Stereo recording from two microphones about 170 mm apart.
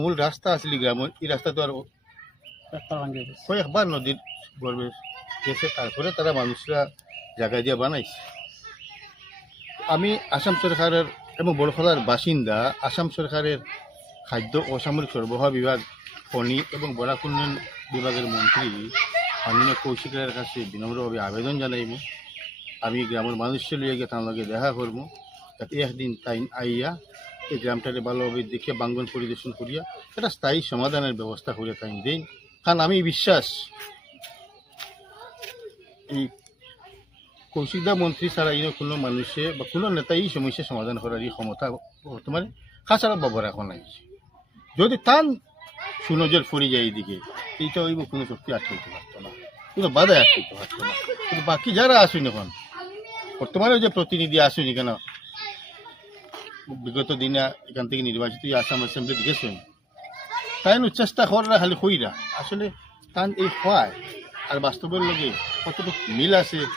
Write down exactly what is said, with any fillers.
মূল রাস্তা আসলে গ্রামের এই রাস্তা তো আর কয়েকবার নদীর গর্বে গেছে, তারপরে তারা মানুষরা জায়গা দিয়ে বানাইছে। আমি আসাম সরকারের এবং বড়খলার বাসিন্দা, আসাম সরকারের খাদ্য ও অসামরিক সরবরাহ বিভাগ, খনি এবং বরাক উন্নয়ন বিভাগের মন্ত্রী মাননীয় কৌশিকের কাছে বিনম্রভাবে আবেদন জানাইব আমি গ্রামের মানুষের লিয়ে গিয়ে তার লগে দেখা করব, যাতে একদিন তাই আইয়া এই গ্রামটারে ভালোভাবে দেখে বাঙ্গন পরিদর্শন করিয়া একটা স্থায়ী সমাধানের ব্যবস্থা করে তাই দিন। কারণ আমি বিশ্বাস এই কৌশিকদা মন্ত্রী ছাড়া ইনো কোনো মানুষে বা কোনো নেতা এই সমস্যা সমাধান করার এই ক্ষমতা বর্তমানে খাসারা বাবার এখন নাই। যদি তান সুনজর ফরি যায় এইদিকে, এইটা হইব কোনো শক্তি আটকাইতে পারতো না, কোনো বাধায় আটকাইতে পারতো না। কিন্তু বাকি যারা আসুন এখন বর্তমানে যে প্রতিনিধি আসুন কেন, বিগত দিনে এখান থেকে নির্বাচিত আসাম অ্যাসেম্বলি গেছেন, তাই চেষ্টা করা খালি হইরা আসলে তান এই হয় আর বাস্তবের লগে কতটুকু মিল আছে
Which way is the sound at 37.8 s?
5° left (ahead or behind).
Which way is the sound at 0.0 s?
Centre (ahead or behind).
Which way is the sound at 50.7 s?
30° left (ahead or behind).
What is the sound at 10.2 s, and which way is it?
Speech, centre (ahead or behind).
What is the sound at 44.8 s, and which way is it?
Speech, centre (ahead or behind).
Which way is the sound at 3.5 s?
15° left (ahead or behind).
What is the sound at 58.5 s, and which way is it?
Speech, 10° left (ahead or behind).